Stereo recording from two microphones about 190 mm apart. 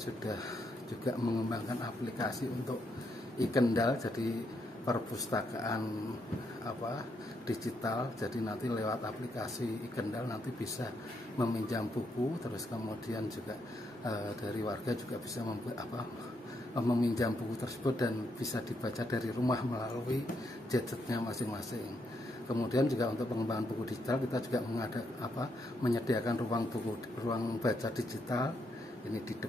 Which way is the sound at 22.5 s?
20° left (ahead or behind).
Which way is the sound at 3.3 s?
20° left (ahead or behind).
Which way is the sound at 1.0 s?
20° left (ahead or behind).